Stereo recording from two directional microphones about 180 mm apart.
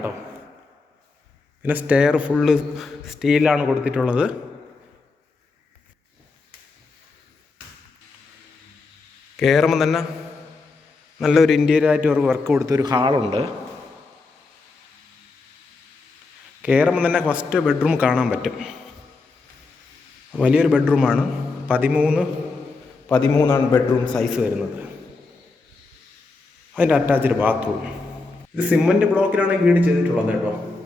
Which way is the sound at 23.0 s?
10° left (ahead or behind).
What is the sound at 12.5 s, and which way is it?
Speech, 20° right (ahead or behind).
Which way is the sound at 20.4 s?
5° right (ahead or behind).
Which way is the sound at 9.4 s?
Centre (ahead or behind).